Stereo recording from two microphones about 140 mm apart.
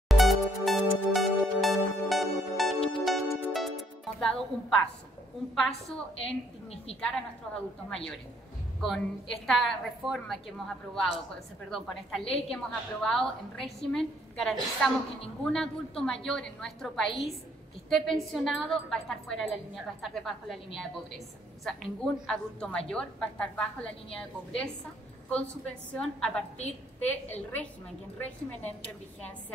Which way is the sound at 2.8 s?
35° left (ahead or behind).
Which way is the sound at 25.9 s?
5° left (ahead or behind).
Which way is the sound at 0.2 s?
Centre (ahead or behind).